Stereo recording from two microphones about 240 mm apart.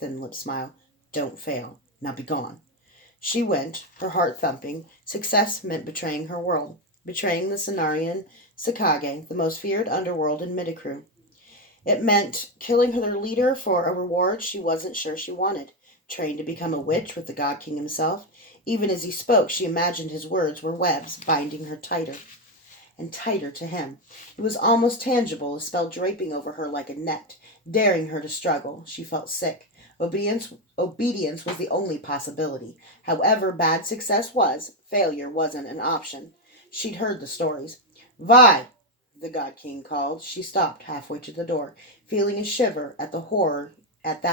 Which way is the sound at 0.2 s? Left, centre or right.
Left.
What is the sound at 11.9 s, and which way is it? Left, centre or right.
Speech, left.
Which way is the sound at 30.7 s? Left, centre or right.
Left.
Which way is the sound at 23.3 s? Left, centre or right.
Left.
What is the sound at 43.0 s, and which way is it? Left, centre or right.
Speech, left.